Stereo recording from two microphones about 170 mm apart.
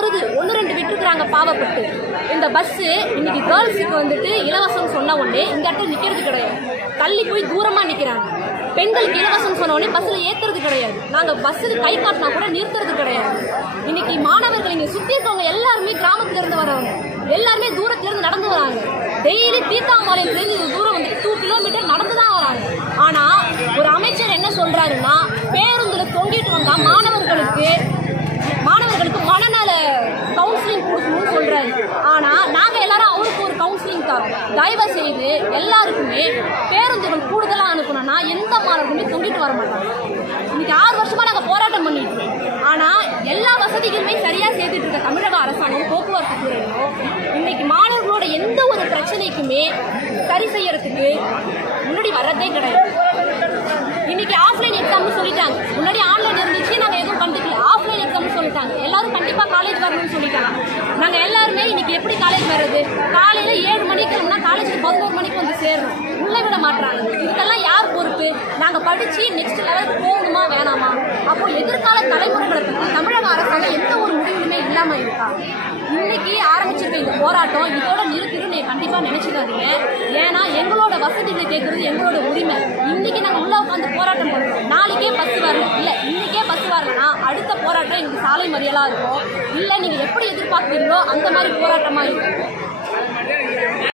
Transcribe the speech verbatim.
ஒன்று ரெண்டு விட்டுருக்குறாங்க பாவப்பட்டு. இந்த பஸ்ஸு இன்னைக்கு கேர்ள்ஸுக்கு வந்துட்டு இலவசம் சொன்ன உடனே இந்த இடத்துல நிற்கிறது கிடையாது, தள்ளி போய் தூரமாக நிற்கிறாங்க. பெண்களுக்கு இலவசம் சொன்ன உடனே பஸ்ஸில் ஏற்றுறது கிடையாது, நாங்கள் பஸ்ஸுக்கு கை காட்டினா கூட நிறுத்துறது கிடையாது. இன்னைக்கு மாணவர்கள் இங்கே சுற்றி இருக்கவங்க எல்லாருமே கிராமத்திலிருந்து வரவங்க, எல்லாருமே தூரத்திலிருந்து நடந்து வராங்க. டெய்லி தீர்த்தாம்பாளையத்துலேருந்து தூரம் வந்து டூ கிலோமீட்டர் நடந்து தான் வராங்க. ஆனால் ஒரு அமைச்சர் என்ன சொல்றாருன்னா, பேருந்தில் தொங்கிட்டு வந்தா மாணவர்களுக்கு மாணவர்களுக்கு மனநல கவுன்சிலிங் கொடுக்கணும்னு சொல்றாரு. ஆனா நாங்க எல்லாரும் அவருக்கு ஒரு கவுன்சிலிங் தரோம். தயவு செய்து எல்லாருக்குமே பேருந்துகள் கூடுதலா அனுப்பணும்னா எந்த மாணவர்களுமே தொங்கிட்டு வர மாட்டாங்க. இன்னைக்கு ஆறு வருஷமா நாங்க போராட்டம் பண்ணிட்டு இருக்கோம். ஆனா எல்லா வசதிகளுமே சரியா செய்துட்டு இருக்க தமிழக அரசாங்கம் போக்குவரத்து துறையிலும் இன்னைக்கு மாணவர்களோட எந்த ஒரு பிரச்சனைக்குமே சரி செய்யறதுக்கு முன்னாடி வர்றதே கிடையாது. இன்னைக்கு ஆஃப்லைன் எக்ஸாம்னு சொல்லிட்டாங்க, முன்னாடி ஆன்லைன் இருந்துச்சு, நாங்க எதுவும் கண்டுக்கல. ஆஃப்லைன் எக்ஸாம்னு சொல்லிட்டாங்க, எல்லாரும் கண்டிப்பா காலேஜ் வரணும்னு சொல்லிட்டாங்க. நாங்க எல்லாருமே இன்னைக்கு எப்படி காலேஜ் வர்றது? காலையில ஏழு மணிக்கு காலேஜுக்கு பதினோரு மணிக்கு வந்து சேரணும், உள்ள விட மாட்டாங்க. இதுக்கெல்லாம் யார் பொறுப்பு? நாங்க படிச்சு நெக்ஸ்ட் லெவலுக்கு போகணுமா வேணாமா? அப்போ எதிர்கால தலைமுறைகளை பற்றி தமிழக அரசாங்கம் எந்த ஒரு முடிவுமே இல்லாம இருக்கா? இன்னைக்கு ஆரம்பிச்சிருக்க இந்த போராட்டம் இதோட நிறுத்திடும் நீங்க கண்டிப்பா நினைச்சுக்காதீங்க. ஏன்னா எங்களோட வசதிகளை கேட்கறது எங்களோட உரிமை. இன்னைக்கு நாங்க உள்ள உட்காந்து போராட்டம் பண்றோம், நாளைக்கே பஸ் வரணும், இல்ல இன்னைக்கே பஸ் வரலன்னா அடுத்த போராட்டம் எங்களுக்கு சாலை மறியலா இருக்கும். இல்ல நீங்க எப்படி எதிர்பார்க்கிறீங்களோ அந்த மாதிரி போராட்டமா இருக்கும்.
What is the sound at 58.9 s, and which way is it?
Chatter, 30° right (ahead or behind).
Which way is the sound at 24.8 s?
35° right (ahead or behind).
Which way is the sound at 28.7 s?
30° right (ahead or behind).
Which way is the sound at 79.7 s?
30° right (ahead or behind).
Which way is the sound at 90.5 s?
25° right (ahead or behind).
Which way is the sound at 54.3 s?
40° right (ahead or behind).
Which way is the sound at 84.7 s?
30° right (ahead or behind).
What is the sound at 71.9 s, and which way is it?
Speech, 20° right (ahead or behind).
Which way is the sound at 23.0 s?
30° right (ahead or behind).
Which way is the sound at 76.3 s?
20° right (ahead or behind).